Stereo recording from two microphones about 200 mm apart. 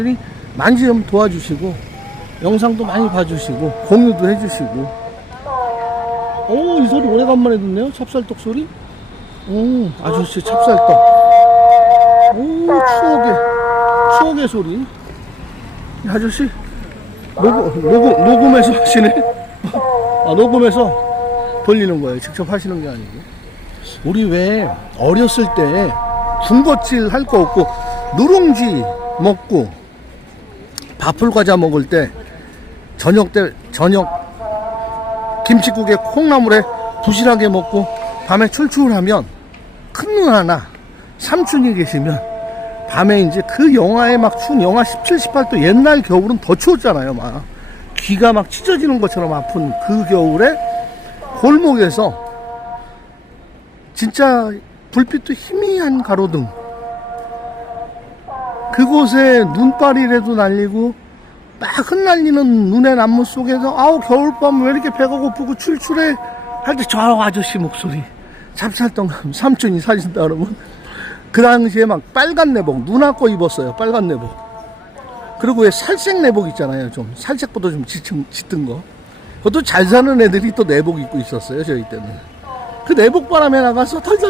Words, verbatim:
많이 좀 도와주시고 영상도 많이 봐주시고 공유도 해주시고. 오, 이 소리 오래간만에 듣네요. 찹쌀떡 소리. 오, 아저씨 찹쌀떡. 오, 추억의 추억의 소리. 아저씨 녹음, 녹음, 녹음해서 하시네. 아, 녹음해서 돌리는 거예요. 직접 하시는 게 아니고. 우리 왜 어렸을 때 군것질 할 거 없고 누룽지 먹고 밥풀 과자 먹을 때 저녁 때 저녁 김치국에 콩나물에 부실하게 먹고 밤에 출출하면 큰 누나 하나 삼촌이 계시면 밤에 이제 그 영하에 막 추운 영하 십칠, 십팔 도 옛날 겨울은 더 추웠잖아요. 막 귀가 막 찢어지는 것처럼 아픈 그 겨울에 골목에서 진짜 불빛도 희미한 가로등 그곳에 눈발이라도 날리고 막 흩날리는 눈의 난무 속에서 아우 겨울밤 왜 이렇게 배가 고프고 출출해 할 때 저 아저씨 목소리 찹쌀떡 삼촌이 사신다 그러면 그 당시에 막 빨간 내복 눈안고 입었어요. 빨간 내복. 그리고 왜 살색 내복 있잖아요. 좀 살색보다 좀 짙은, 짙은 거 그것도 잘 사는 애들이 또 내복 입고 있었어요. 저희 때는 그 내복 바람에 나가서 털털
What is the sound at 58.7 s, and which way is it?
Speech, 20° left (ahead or behind).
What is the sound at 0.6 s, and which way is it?
Speech, 15° right (ahead or behind).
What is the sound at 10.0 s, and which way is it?
Speech, 35° right (ahead or behind).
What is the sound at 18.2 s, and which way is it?
A man's voice, 25° left (ahead or behind).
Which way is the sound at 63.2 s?
20° left (ahead or behind).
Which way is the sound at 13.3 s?
Centre (ahead or behind).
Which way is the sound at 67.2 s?
5° right (ahead or behind).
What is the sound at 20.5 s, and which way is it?
A man's voice, 5° left (ahead or behind).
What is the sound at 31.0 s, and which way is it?
Speech, 25° left (ahead or behind).